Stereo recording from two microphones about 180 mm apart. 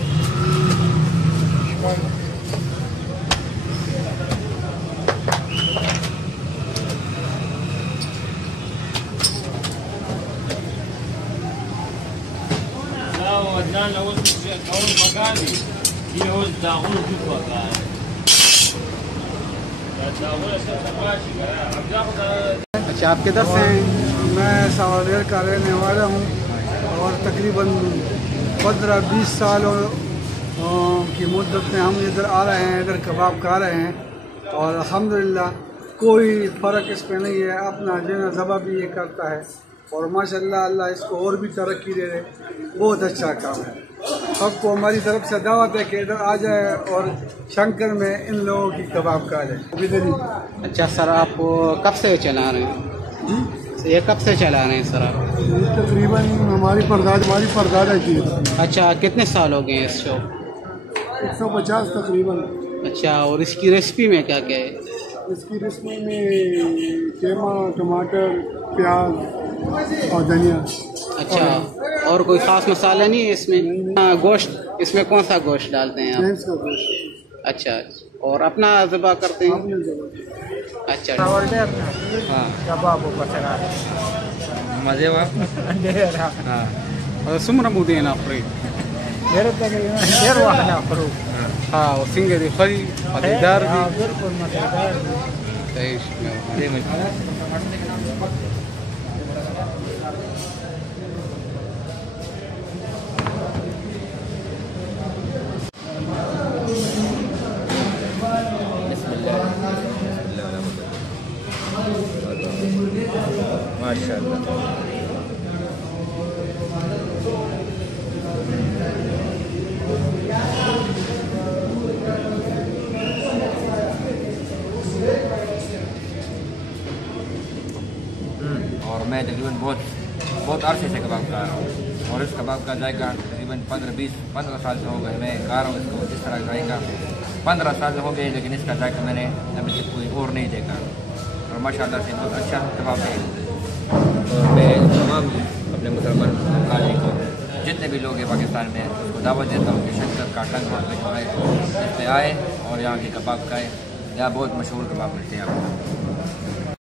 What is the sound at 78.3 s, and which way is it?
Speech, 45° right (ahead or behind).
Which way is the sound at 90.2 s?
5° left (ahead or behind).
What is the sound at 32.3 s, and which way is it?
Speech, centre (ahead or behind).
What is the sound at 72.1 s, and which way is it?
Speech, 40° right (ahead or behind).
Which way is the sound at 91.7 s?
Centre (ahead or behind).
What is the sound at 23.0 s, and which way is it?
Speech, 20° right (ahead or behind).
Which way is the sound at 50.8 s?
15° right (ahead or behind).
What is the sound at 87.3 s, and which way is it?
Speech, centre (ahead or behind).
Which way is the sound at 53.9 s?
45° right (ahead or behind).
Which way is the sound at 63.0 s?
35° right (ahead or behind).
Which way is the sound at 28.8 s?
Centre (ahead or behind).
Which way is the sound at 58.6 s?
35° right (ahead or behind).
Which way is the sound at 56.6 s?
5° right (ahead or behind).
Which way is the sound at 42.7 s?
5° left (ahead or behind).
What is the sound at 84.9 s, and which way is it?
Speech, 65° right (ahead or behind).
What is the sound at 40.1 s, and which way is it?
Speech, centre (ahead or behind).